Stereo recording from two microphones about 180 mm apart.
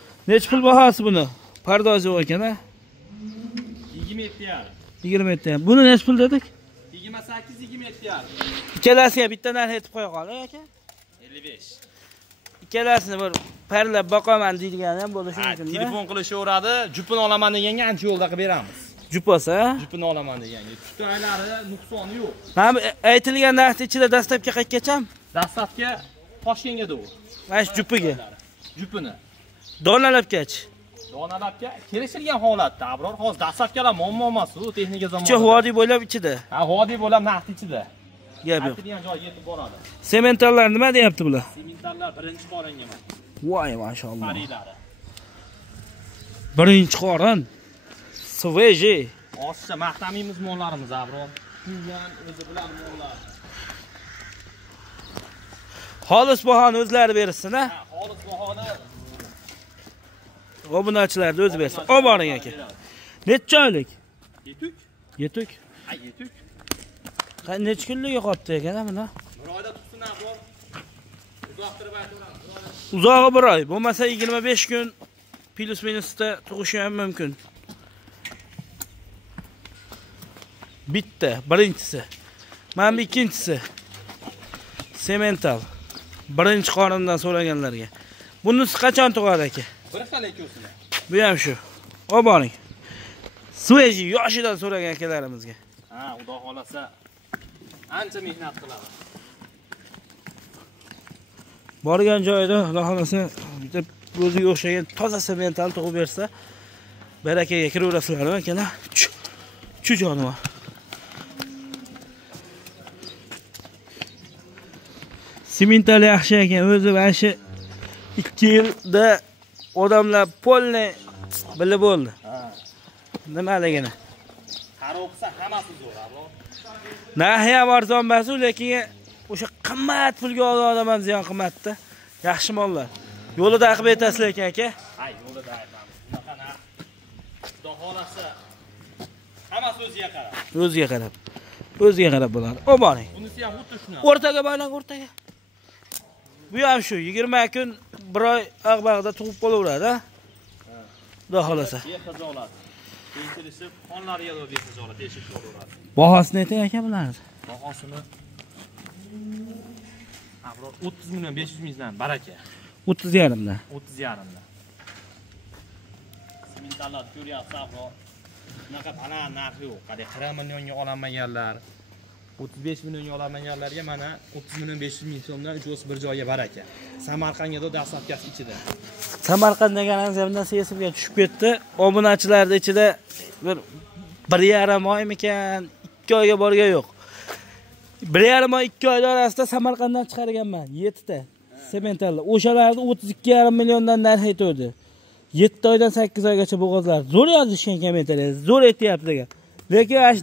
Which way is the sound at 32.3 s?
20° right (ahead or behind).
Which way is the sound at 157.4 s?
15° right (ahead or behind).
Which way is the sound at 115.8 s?
25° left (ahead or behind).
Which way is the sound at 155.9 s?
10° left (ahead or behind).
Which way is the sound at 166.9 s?
40° left (ahead or behind).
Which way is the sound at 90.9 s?
5° right (ahead or behind).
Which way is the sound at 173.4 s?
90° right.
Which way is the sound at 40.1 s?
5° left (ahead or behind).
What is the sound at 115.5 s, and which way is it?
Speech, 10° left (ahead or behind).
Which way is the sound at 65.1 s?
5° left (ahead or behind).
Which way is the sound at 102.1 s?
10° right (ahead or behind).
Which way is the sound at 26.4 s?
35° right (ahead or behind).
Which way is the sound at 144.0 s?
5° right (ahead or behind).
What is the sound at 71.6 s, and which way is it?
Speech, 80° right.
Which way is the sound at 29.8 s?
5° right (ahead or behind).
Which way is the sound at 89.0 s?
Centre (ahead or behind).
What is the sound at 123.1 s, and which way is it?
A man's voice, 5° right (ahead or behind).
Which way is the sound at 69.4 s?
75° right (ahead or behind).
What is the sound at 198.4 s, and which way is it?
Speech, 10° left (ahead or behind).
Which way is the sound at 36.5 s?
30° right (ahead or behind).